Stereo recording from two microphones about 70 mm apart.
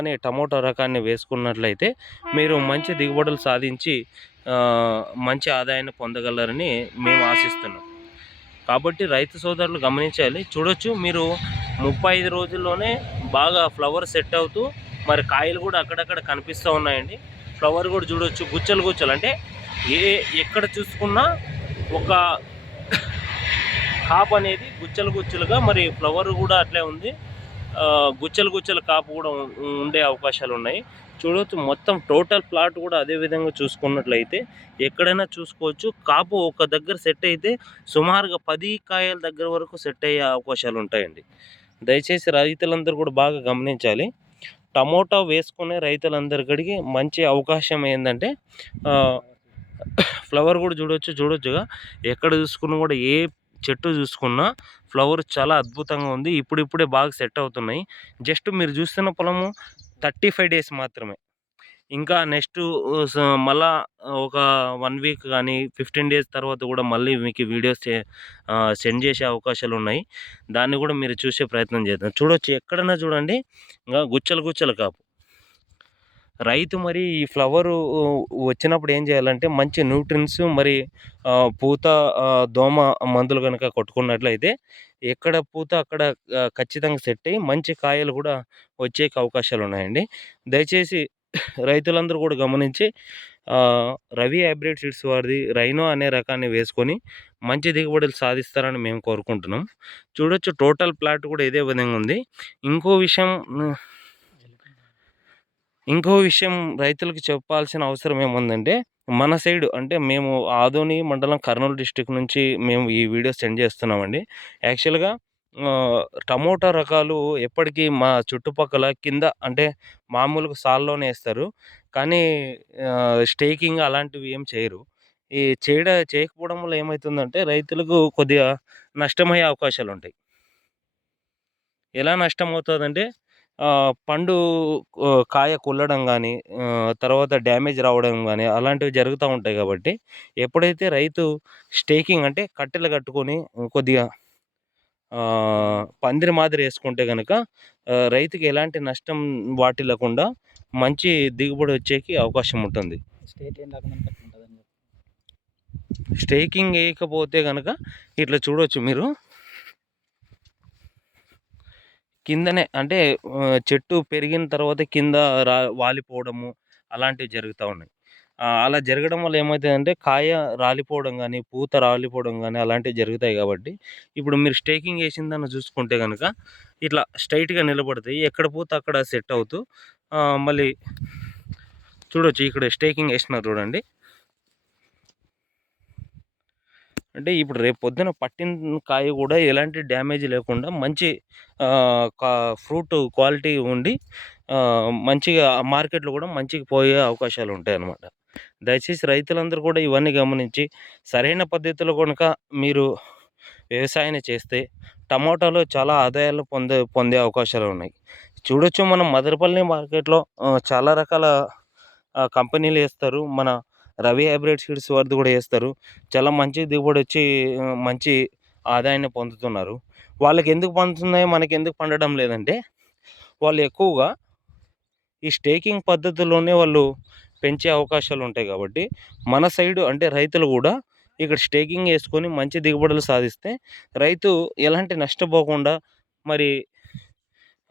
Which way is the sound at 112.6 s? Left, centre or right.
Right.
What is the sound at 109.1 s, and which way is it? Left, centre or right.
Speech, right.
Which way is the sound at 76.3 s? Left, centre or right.
Centre.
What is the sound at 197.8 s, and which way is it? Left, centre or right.
Speech, centre.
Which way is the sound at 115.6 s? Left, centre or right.
Right.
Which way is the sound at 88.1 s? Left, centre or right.
Right.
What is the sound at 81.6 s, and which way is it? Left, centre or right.
Speech, right.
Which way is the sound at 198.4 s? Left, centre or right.
Right.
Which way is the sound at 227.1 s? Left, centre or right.
Right.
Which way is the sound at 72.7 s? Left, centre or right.
Right.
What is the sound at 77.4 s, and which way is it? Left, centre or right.
Speech, right.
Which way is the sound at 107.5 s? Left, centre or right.
Right.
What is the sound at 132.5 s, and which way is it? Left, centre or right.
Speech, centre.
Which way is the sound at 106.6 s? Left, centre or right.
Right.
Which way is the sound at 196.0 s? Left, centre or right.
Right.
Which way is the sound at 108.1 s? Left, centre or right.
Right.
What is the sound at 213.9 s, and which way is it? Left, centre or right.
Speech, right.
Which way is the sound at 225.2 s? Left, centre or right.
Right.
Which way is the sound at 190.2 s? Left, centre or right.
Right.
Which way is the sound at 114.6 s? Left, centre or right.
Right.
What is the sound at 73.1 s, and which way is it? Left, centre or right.
Speech, centre.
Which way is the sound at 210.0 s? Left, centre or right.
Right.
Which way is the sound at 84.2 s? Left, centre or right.
Right.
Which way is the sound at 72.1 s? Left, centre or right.
Right.